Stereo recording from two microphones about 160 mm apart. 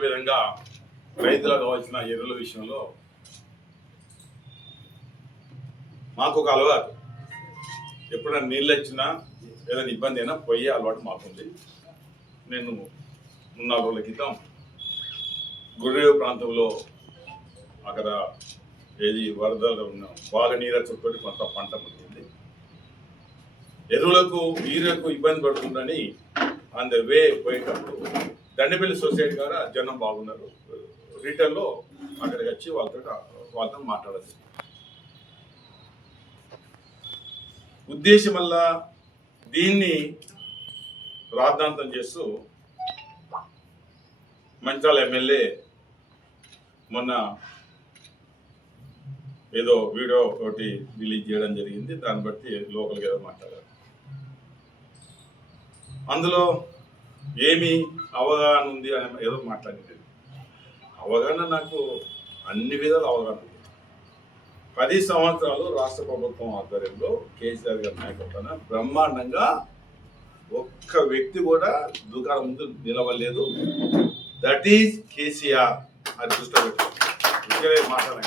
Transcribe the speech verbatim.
విధంగా రైతులకు కావాల్సిన ఎరువుల విషయంలో మాకు ఒక అలవాటు, ఎప్పుడైనా నీళ్ళు వచ్చినా ఏదైనా ఇబ్బంది అయినా పోయే అలవాటు మాకుంది. నేను మూడు నాలుగు రోజుల క్రితం గుర్రేవు ప్రాంతంలో అక్కడ ఏది వరదలు ఉన్న బాగా నీరచ్చతోటి కొంత పంట పండింది. ఎరువులకు నీరులకు ఇబ్బంది పడుతుందని ఆన్ ద వే పోయేటప్పుడు దండపల్లి సొసైటీ గారు జనం బాగున్నారు, రిటర్న్లో అక్కడికి వచ్చి వాళ్ళతో వాళ్ళతో మాట్లాడచ్చు. ఉద్దేశం వల్ల దీన్ని రాద్ధాంతం చేస్తూ మంచాల ఎమ్మెల్యే మొన్న ఏదో వీడియో ఒకటి రిలీజ్ చేయడం జరిగింది. దాన్ని బట్టి లోకల్గా ఏదో మాట్లాడారు. అందులో ఏమి అవగాహన ఉంది అని ఏదో మాట్లాడింది. అవగాహన నాకు అన్ని విధాలు అవగాహన ఉంది. పది సంవత్సరాలు రాష్ట్ర ప్రభుత్వం ఆధ్వర్యంలో కేసీఆర్ గారి నాయకత్వాన బ్రహ్మాండంగా ఒక్క వ్యక్తి కూడా దుకాణం ముందు నిలవలేదు. That is KCR. అది దృష్టి పెట్టి మాట్లాడాలి.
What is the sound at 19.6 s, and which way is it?
Speech, centre (ahead or behind).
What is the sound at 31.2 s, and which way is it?
A man's voice, 5° left (ahead or behind).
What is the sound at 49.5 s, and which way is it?
A man's voice, 5° left (ahead or behind).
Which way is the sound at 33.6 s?
5° left (ahead or behind).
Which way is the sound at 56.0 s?
5° left (ahead or behind).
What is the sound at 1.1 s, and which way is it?
A man's voice, 5° left (ahead or behind).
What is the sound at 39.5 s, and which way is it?
A man's voice, centre (ahead or behind).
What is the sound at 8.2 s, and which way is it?
A man's voice, centre (ahead or behind).